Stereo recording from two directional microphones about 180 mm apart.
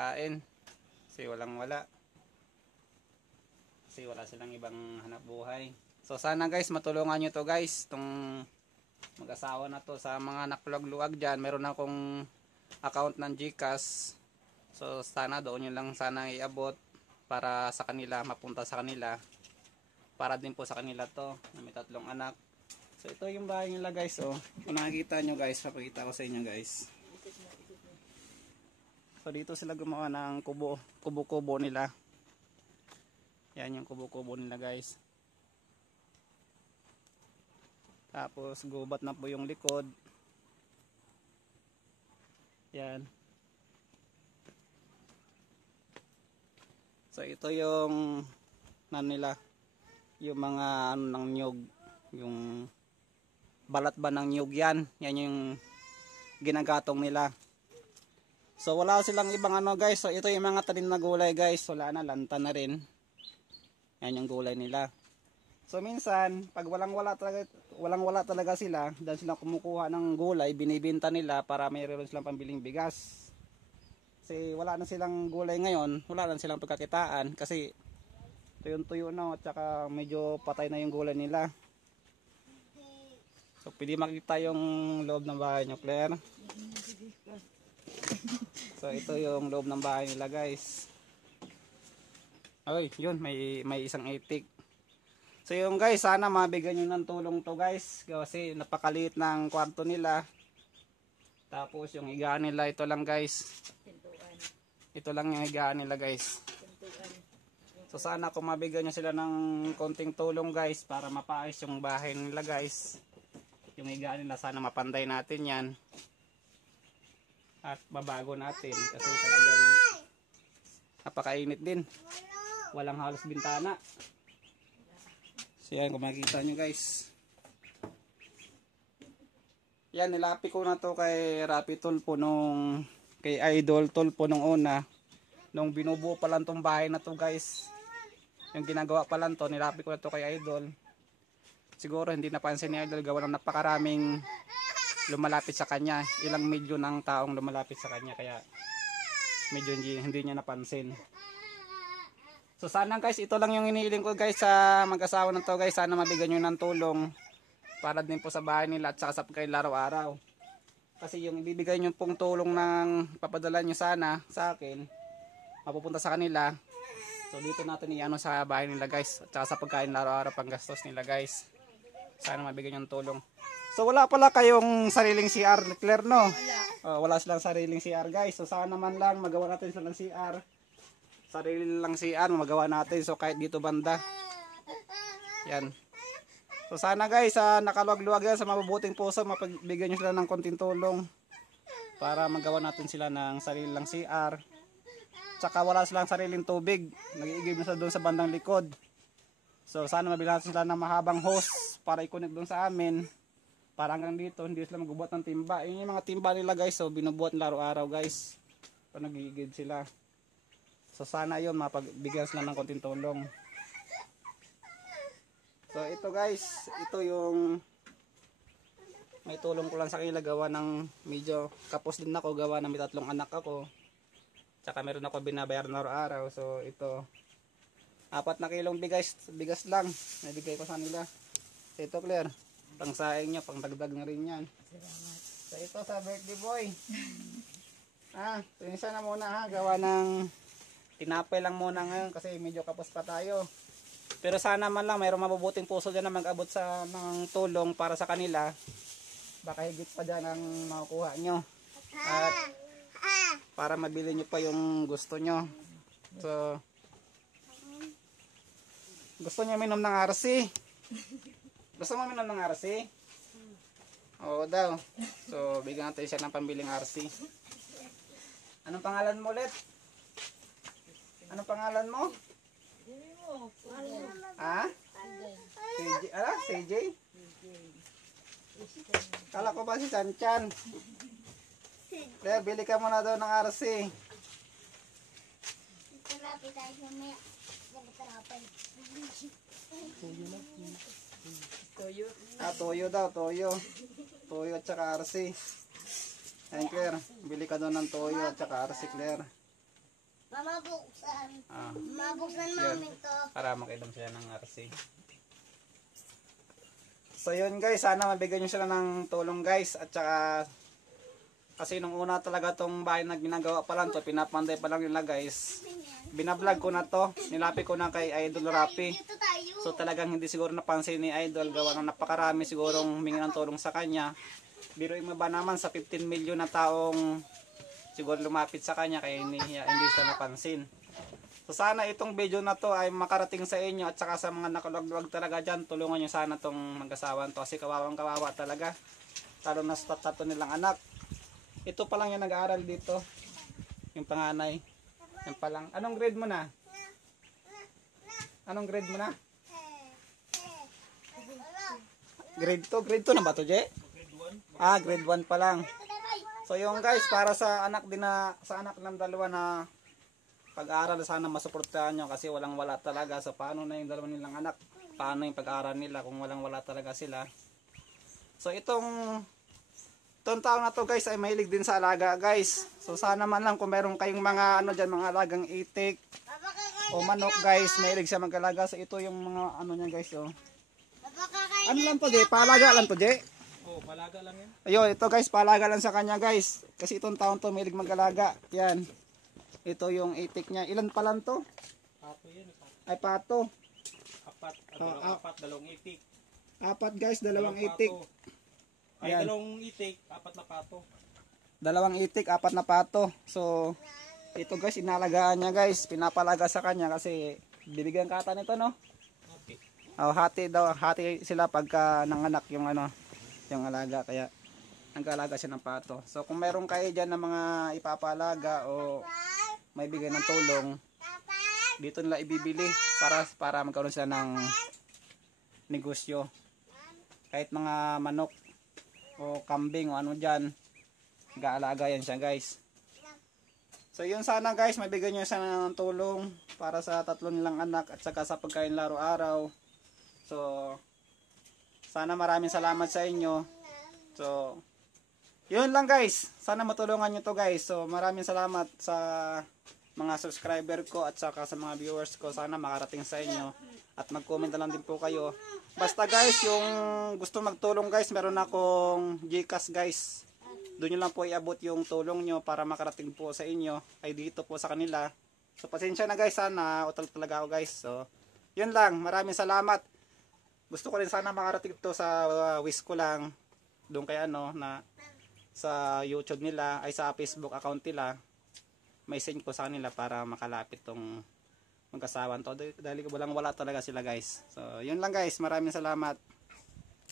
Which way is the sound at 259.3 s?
15° right (ahead or behind).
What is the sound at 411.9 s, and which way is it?
Speech, 20° right (ahead or behind).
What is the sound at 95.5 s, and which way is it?
Speech, centre (ahead or behind).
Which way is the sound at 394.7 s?
45° left (ahead or behind).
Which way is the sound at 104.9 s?
15° left (ahead or behind).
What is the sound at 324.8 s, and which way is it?
A man's voice, 15° right (ahead or behind).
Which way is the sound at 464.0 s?
Centre (ahead or behind).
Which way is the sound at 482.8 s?
5° left (ahead or behind).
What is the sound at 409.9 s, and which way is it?
A man's voice, 10° right (ahead or behind).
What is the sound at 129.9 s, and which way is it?
A man's voice, 25° left (ahead or behind).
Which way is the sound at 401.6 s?
30° left (ahead or behind).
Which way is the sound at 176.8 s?
20° right (ahead or behind).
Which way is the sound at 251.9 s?
5° left (ahead or behind).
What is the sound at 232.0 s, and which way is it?
Speech, centre (ahead or behind).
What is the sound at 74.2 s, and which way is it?
Speech, 20° right (ahead or behind).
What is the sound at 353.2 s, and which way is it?
Speech, 30° right (ahead or behind).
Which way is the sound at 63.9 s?
25° right (ahead or behind).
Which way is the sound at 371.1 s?
Centre (ahead or behind).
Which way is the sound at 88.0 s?
50° right (ahead or behind).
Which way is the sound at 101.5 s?
5° right (ahead or behind).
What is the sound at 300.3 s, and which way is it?
A woman's voice, 30° left (ahead or behind).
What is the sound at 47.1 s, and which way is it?
Speech, 20° right (ahead or behind).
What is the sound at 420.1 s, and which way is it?
Speech, 25° right (ahead or behind).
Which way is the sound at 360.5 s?
15° right (ahead or behind).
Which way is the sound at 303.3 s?
5° right (ahead or behind).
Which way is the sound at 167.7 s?
20° right (ahead or behind).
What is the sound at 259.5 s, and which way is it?
Speech, centre (ahead or behind).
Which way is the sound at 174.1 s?
15° left (ahead or behind).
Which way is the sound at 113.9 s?
5° left (ahead or behind).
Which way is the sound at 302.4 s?
65° left (ahead or behind).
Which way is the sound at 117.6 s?
Centre (ahead or behind).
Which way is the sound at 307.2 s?
15° left (ahead or behind).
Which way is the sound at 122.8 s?
10° left (ahead or behind).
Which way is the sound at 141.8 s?
10° right (ahead or behind).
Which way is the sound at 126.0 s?
50° left (ahead or behind).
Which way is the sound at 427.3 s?
15° right (ahead or behind).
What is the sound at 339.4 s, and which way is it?
Speech, 15° right (ahead or behind).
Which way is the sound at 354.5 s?
20° right (ahead or behind).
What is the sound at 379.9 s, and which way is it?
Speech, 20° left (ahead or behind).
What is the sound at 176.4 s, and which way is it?
Baby cry, 40° right (ahead or behind).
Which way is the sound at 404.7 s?
Centre (ahead or behind).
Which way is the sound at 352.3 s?
20° right (ahead or behind).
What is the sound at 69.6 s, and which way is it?
Speech, 10° right (ahead or behind).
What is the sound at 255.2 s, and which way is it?
Speech, 10° left (ahead or behind).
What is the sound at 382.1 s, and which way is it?
Speech, 25° left (ahead or behind).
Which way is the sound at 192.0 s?
30° right (ahead or behind).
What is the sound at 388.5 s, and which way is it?
Speech, 25° left (ahead or behind).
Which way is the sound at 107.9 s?
20° left (ahead or behind).